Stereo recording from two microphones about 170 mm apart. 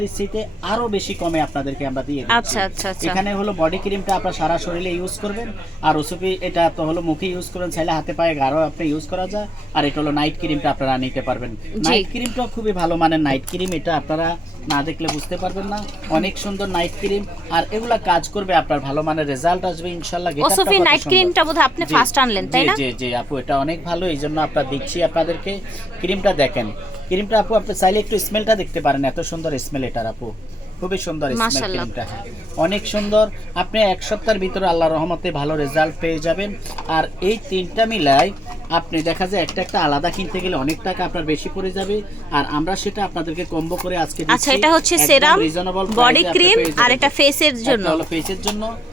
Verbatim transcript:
সিতে আরো বেশি কমে আপনাদেরকে আমরা দিয়ে দিচ্ছি। আচ্ছা আচ্ছা আচ্ছা। এখানে হলো বডি ক্রিমটা আপনারা সারা শরীরে ইউজ করবেন, আর ওসিপি এটা তো হলো মুখে ইউজ করবেন, চাইলে হাতে পায়ে গাঢ় আপনি ইউজ করা যায়। আর এটা হলো নাইট ক্রিমটা আপনারা নিতে পারবেন। নাইট ক্রিমটা খুবই ভালো মানের নাইট ক্রিম, এটা আপনারা না দেখলে বুঝতে পারবেন না। অনেক সুন্দর নাইট ক্রিম, আর এগুলা কাজ করবে, আপনার ভালো মানের রেজাল্ট আসবে ইনশাআল্লাহ। ওসিপি নাইট ক্রিমটা বোধহয় আপনি ফার্স্ট আনলেন তাই না? জি জি আপু, এটা অনেক ভালো, এইজন্য আপনারা দিচ্ছি আপনাদেরকে। ক্রিমটা দেখেন, ক্রিমটা আপু আপনি চাইলে একটু স্মেলটা দেখতে পারেন, এত সুন্দর স্মেল এটার আপু, খুবই সুন্দর স্মেল ক্রিমটা, অনেক সুন্দর। আপনি এক সপ্তাহের ভিতরে আল্লাহর রহমতে ভালো রেজাল্ট পেয়ে যাবেন। আর এই তিনটা মিলাই আপনি দেখা যায় একটা একটা আলাদা কিনতে গেলে অনেক টাকা আপনার বেশি পড়ে যাবে, আর আমরা সেটা আপনাদেরকে কম্বো করে আজকে দিচ্ছি। আচ্ছা, এটা হচ্ছে সেরাম, বডি ক্রিম, আর এটা ফেসের জন্য, হলো ফেসের জন্য।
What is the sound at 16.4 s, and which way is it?
Speech, 5° left (ahead or behind).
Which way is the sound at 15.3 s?
5° left (ahead or behind).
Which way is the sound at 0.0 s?
10° left (ahead or behind).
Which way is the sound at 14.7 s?
25° left (ahead or behind).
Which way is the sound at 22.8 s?
5° right (ahead or behind).